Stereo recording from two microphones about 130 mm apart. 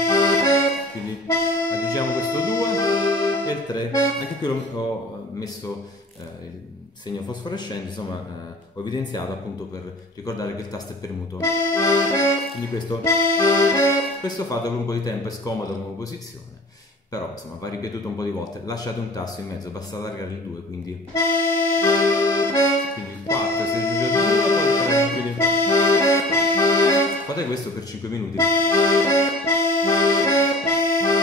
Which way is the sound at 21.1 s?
20° left (ahead or behind).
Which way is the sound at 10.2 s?
30° left (ahead or behind).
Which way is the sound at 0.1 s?
20° left (ahead or behind).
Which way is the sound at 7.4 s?
35° left (ahead or behind).